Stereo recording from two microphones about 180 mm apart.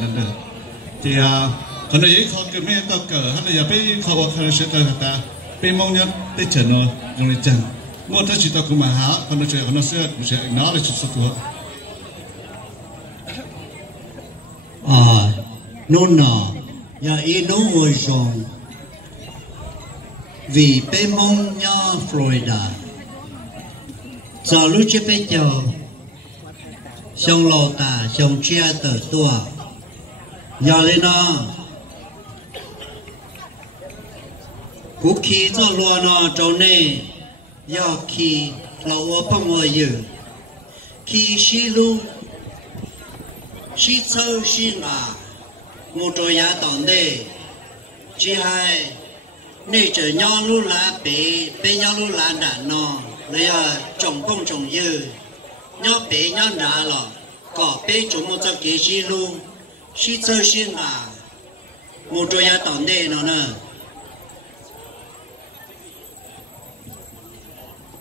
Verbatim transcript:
thì còn đấy họ cái mấy tao cờ hắn là bây họ họ sẽ tao ta bây mong nhất để chờ nó rồi chờ một thứ chỉ tao cũng mà há còn nó chơi còn nó sẽ sẽ nó là chút số tuổi à nôn nọ giờ y nô ngồi xong vì bây mong nhớ Florida giờ lúc chưa bây giờ xong lò ta xong chia tờ tua giờ lên nó cú khí cho loa nó trong này giờ khí lâu ở bằng người dự khí xí luôn xí sâu xí ngà một trò giá tỏng đây chỉ hai nếu chờ nhau luôn là bé bé nhau luôn là đã nó lấy trồng công trồng dư nhau bé nhau đã rồi có bé chúng một trăm cái xí luôn xí sâu xí ngà một trò giá tỏng đây nó nè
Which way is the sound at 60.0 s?
50° right (ahead or behind).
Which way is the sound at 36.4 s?
55° right (ahead or behind).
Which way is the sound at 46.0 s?
50° right (ahead or behind).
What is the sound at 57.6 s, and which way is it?
A man's voice, 45° right (ahead or behind).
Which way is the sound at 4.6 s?
55° right (ahead or behind).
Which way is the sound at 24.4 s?
55° right (ahead or behind).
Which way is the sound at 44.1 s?
55° right (ahead or behind).